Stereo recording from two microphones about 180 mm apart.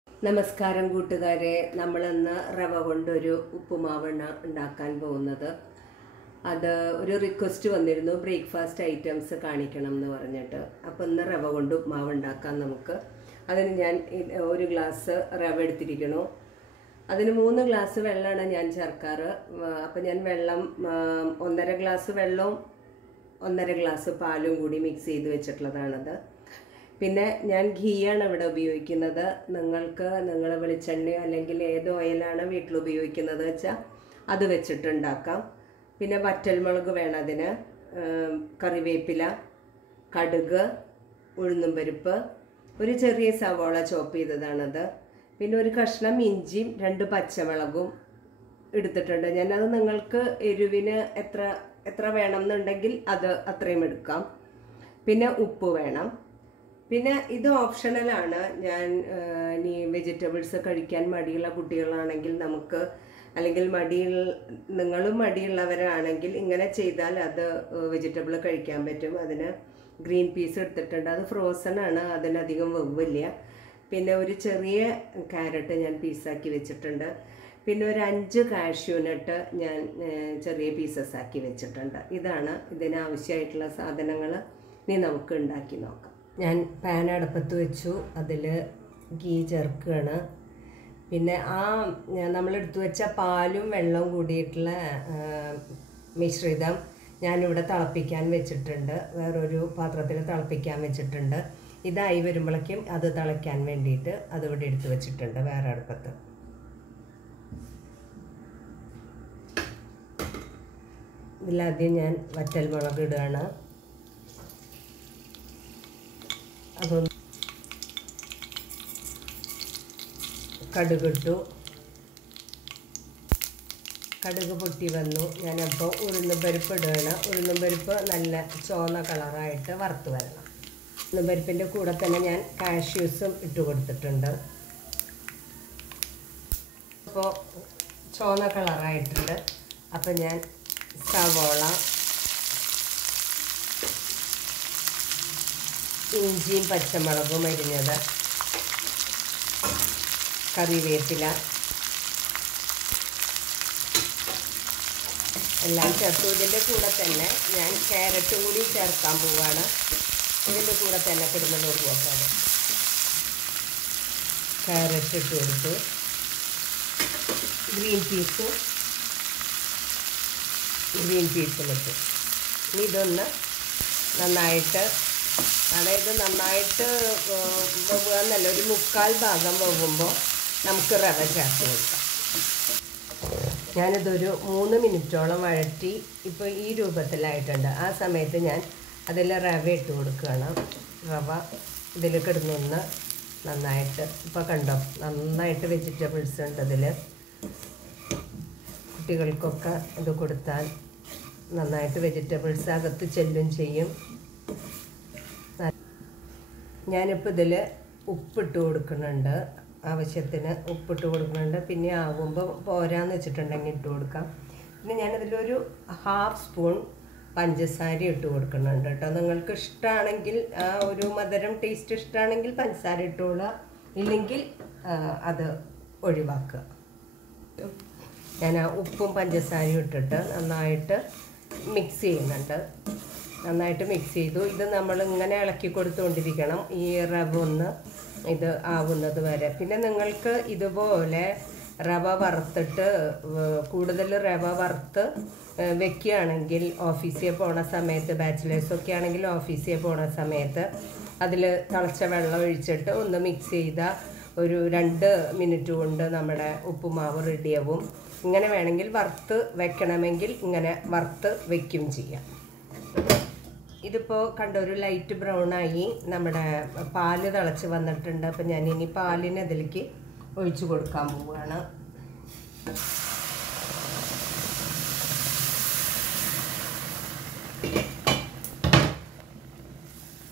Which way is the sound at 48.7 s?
40° left (ahead or behind).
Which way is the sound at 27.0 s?
40° left (ahead or behind).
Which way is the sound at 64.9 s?
40° left (ahead or behind).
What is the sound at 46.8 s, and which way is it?
Speech, 40° left (ahead or behind).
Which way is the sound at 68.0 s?
40° left (ahead or behind).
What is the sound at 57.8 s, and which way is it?
Speech, 45° left (ahead or behind).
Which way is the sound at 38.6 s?
40° left (ahead or behind).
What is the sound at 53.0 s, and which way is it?
Speech, 40° left (ahead or behind).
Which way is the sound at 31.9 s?
40° left (ahead or behind).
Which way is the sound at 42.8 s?
40° left (ahead or behind).